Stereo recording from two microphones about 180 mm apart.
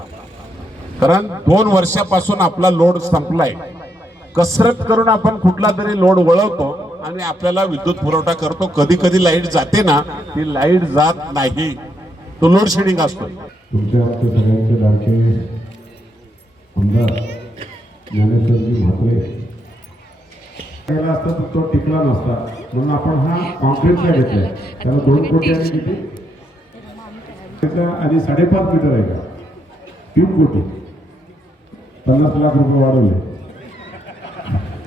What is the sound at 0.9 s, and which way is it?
A man's voice, 15° right (ahead or behind).